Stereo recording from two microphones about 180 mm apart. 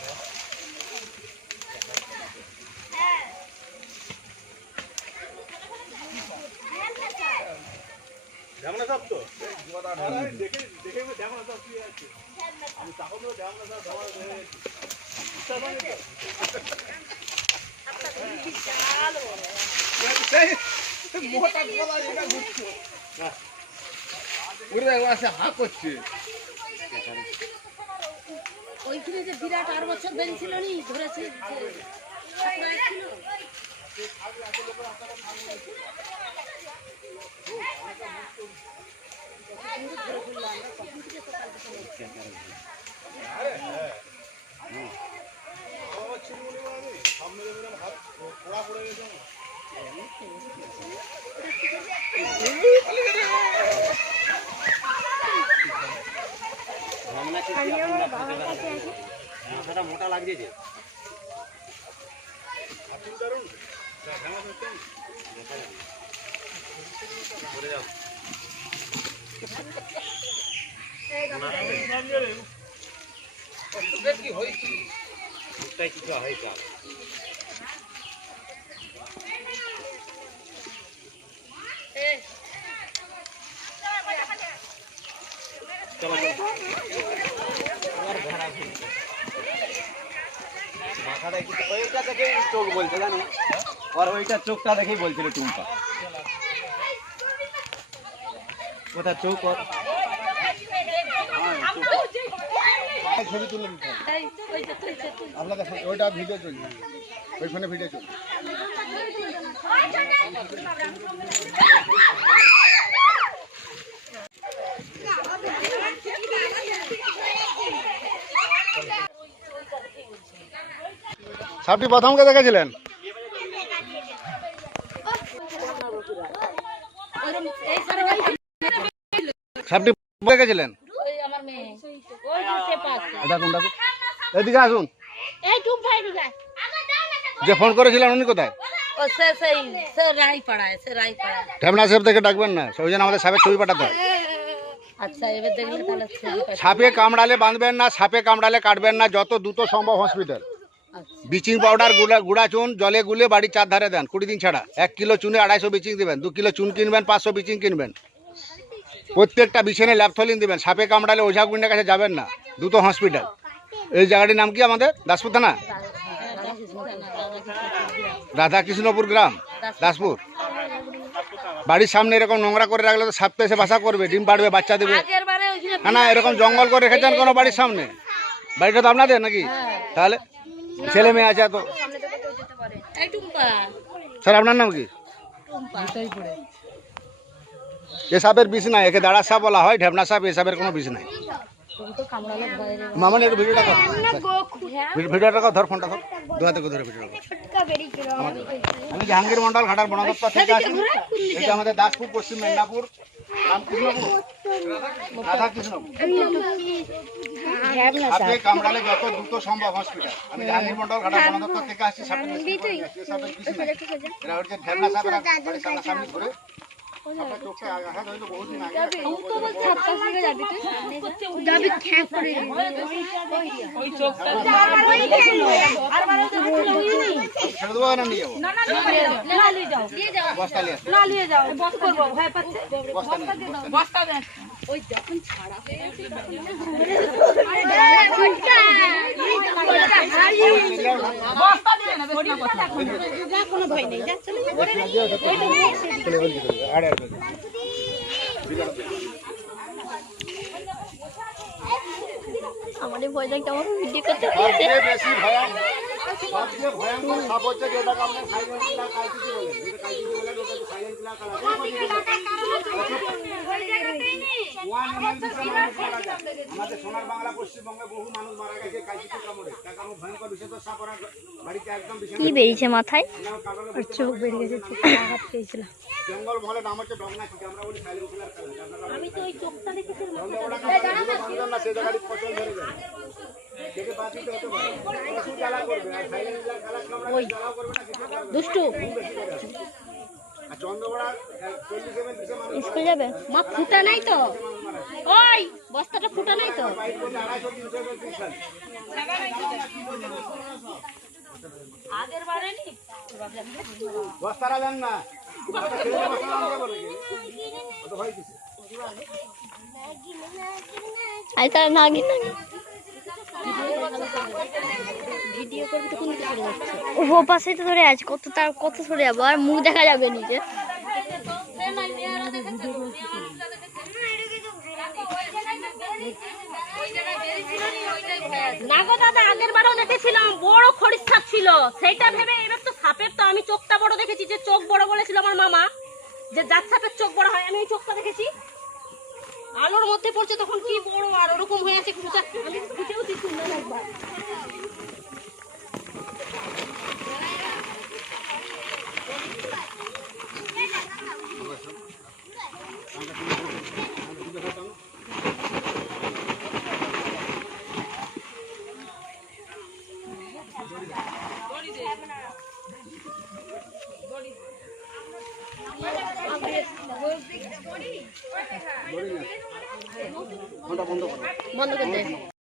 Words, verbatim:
ঝামেলা সব তো দেখে দেখে ঝামেলা সব কি আছে আমি তখন তো ঝামেলা সব ধরা হয়ে গেছে ইচ্ছা মানে তো বিশাল বড় এই মোটা গলা এটা ঘুরছে ওরে ওয়াসে হা করছে ওইখানে যে বিরাট আর বছর দেন ছিল নি ধরেছে আপনারা ছিল মাথাটা মোটা লাগছে যে কি হয়েছে কিছু হয়েছে চলো মাথাটা কিছু ওইটা দেখে চোখ বলছে জানো আর ওইটা চোখটা দেখেই বলছিল টুম্পা ওটা চোখ আর ছবি তুলে নিতে আপনাদের ওইটা ভিডিও চলছে ওই ফোনে ভিডিও চলছে সাপটি প্রথম কে দেখেছিলেন সাপটি দেখেছিলেন এদিকে আসুন যে ফোন করেছিলেন উনি কোথায় ঢেমনা সাহেব থেকে ডাকবেন না ওই জন্য আমাদের সাপের ছবি পাঠাতে হয় সাপে কামড়ালে বাঁধবেন না সাপে কামড়ালে কাটবেন না যত দ্রুত সম্ভব হসপিটাল ব্লিচিং পাউডার গুলা গুঁড়া চুন জলে গুলে বাড়ির চার ধারে দেন কুড়ি দিন ছাড়া এক কিলো চুনে আড়াইশো ব্লিচিং দেবেন দু কিলো চুন কিনবেন পাঁচশো ব্লিচিং কিনবেন প্রত্যেকটা বিছানে ল্যাপথলিন দেবেন সাপে কামড়ালে ওঝা গুন্ডার কাছে যাবেন না দ্রুত হসপিটাল এই জায়গাটির নাম কি আমাদের দাসপুর থানা রাধাকৃষ্ণপুর গ্রাম দাসপুর বাড়ির সামনে এরকম নোংরা করে রাখলে তো সাপ তো এসে বাসা করবে ডিম পাড়বে বাচ্চা দেবে না না এরকম জঙ্গল করে রেখেছেন কোনো বাড়ির সামনে বাড়িটা তো আপনাদের নাকি তাহলে ছেলে মেয়ে আছে তো স্যার আপনার নাম কি এ সাপের বিষ নাই, একে দাঁড়া সাপ বলা হয়, ঢেবনা সাপ, এ সাপের কোনো বিষ নাই। মামনি একটু ভিডিওটা কর, ভিডিওটা কর, ধর ফোনটা ধর, দুহাতে ধরে ভিডিওটা কর। আমি জাহাঙ্গীর মন্ডল, ঘাটার বন দপ্তর থেকে আসি। এটা আমাদের দাসপুর, পশ্চিম মেদিনীপুর, নাম কৃষ্ণপুর, রাধা কৃষ্ণপুর। আপনি কামড়ালে যত দ্রুত সম্ভব হসপিটাল। আমি জাহাঙ্গীর মন্ডল, ঘাটার বন দপ্তর থেকে আসছি। সাপের এরা হচ্ছে ঢেবনা সাপ, এরা বাড়ির সামনাসামনি ঘুরে। আমাদের ভয়টা কেমন ভিডিও করতে বেশি ভয় সবচেয়ে ভয়ঙ্কর সাপ হচ্ছে যেটাকে আমরা সাইলেন্ট কিলার কাইটিটি বলে, যেটা কাইটিটি বলে ওটাকে সাইলেন্ট কিলার করা যায়। ওয়ান এমএল মারা যায়। আমাদের সোনার বাংলা, পশ্চিমবঙ্গে বহু মানুষ মারা গেছে কাইটিটি কামড়ে। তার কারণ ভয়ঙ্কর বিষাক্ত সাপ আর বাড়িতে একদম বিষাক্ত। কি বেরিয়েছে মাথায়? আর চোখ বেরিয়ে গেছে, চোখে আঘাত পেয়েছিল। জঙ্গল বলে নাম হচ্ছে ডগনা, আমরা বলি সাইলেন্ট কিলার করা যায়। আমি তো ওই চোখটা দেখেছি, না সেই জায়গায় ফসল ধরে যায়। দুষ্টু স্কুল যাবে, মা ফুটা নাই তো, ওই বস্তাটা ফুটা নাই তো। আগের বারে নি বস্তাটা দেন না, আই তার নাগি নাগি ভিডিও করবি তো কোন দিকে চলে যাচ্ছে? ও পাশে তো ধরে আছে, কত তার কত সরে যাবো, আর মুখ দেখা যাবে নিজে। না গো দাদা, আগের বারও দেখেছিলাম বড় খড়ির সাপ ছিল, সেইটা ভেবে এবার তো সাপের তো আমি চোখটা বড় দেখেছি, যে চোখ বড় বলেছিল আমার মামা, যে জাত সাপের চোখ বড় হয়, আমি এই চোখটা দেখেছি। আলোর মধ্যে পড়ছে তখন কি বড়, আর ওরকম হয়ে আছে, আমি ফুটেও দিচ্ছি না একবার। বন্ধ করতে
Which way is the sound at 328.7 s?
45° left (ahead or behind).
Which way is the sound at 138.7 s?
10° left (ahead or behind).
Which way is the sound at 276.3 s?
Centre (ahead or behind).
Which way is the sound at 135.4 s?
30° left (ahead or behind).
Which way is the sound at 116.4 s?
60° right (ahead or behind).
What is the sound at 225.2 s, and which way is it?
A woman's voice, 60° left (ahead or behind).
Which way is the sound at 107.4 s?
20° left (ahead or behind).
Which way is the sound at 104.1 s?
70° left (ahead or behind).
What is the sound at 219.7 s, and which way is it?
Speech, 50° left (ahead or behind).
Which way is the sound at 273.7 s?
60° left (ahead or behind).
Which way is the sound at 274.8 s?
10° left (ahead or behind).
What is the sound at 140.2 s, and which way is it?
A woman's voice, 45° right (ahead or behind).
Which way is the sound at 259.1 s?
25° right (ahead or behind).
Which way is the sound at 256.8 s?
5° right (ahead or behind).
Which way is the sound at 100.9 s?
Centre (ahead or behind).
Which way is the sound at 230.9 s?
40° right (ahead or behind).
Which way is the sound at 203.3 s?
50° left (ahead or behind).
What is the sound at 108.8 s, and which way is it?
Chatter, 60° left (ahead or behind).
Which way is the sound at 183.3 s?
45° right (ahead or behind).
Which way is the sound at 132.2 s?
50° left (ahead or behind).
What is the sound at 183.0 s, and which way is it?
A woman's voice, 65° right (ahead or behind).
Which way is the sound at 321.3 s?
Centre (ahead or behind).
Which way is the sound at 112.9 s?
5° left (ahead or behind).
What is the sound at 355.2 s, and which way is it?
Train, 5° left (ahead or behind).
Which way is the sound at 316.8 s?
10° left (ahead or behind).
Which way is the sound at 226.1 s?
35° right (ahead or behind).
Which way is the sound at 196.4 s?
55° right (ahead or behind).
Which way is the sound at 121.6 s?
5° left (ahead or behind).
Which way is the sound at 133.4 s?
15° left (ahead or behind).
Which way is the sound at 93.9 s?
15° right (ahead or behind).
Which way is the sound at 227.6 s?
Centre (ahead or behind).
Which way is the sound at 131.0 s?
30° left (ahead or behind).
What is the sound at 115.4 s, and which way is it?
Chatter, 55° right (ahead or behind).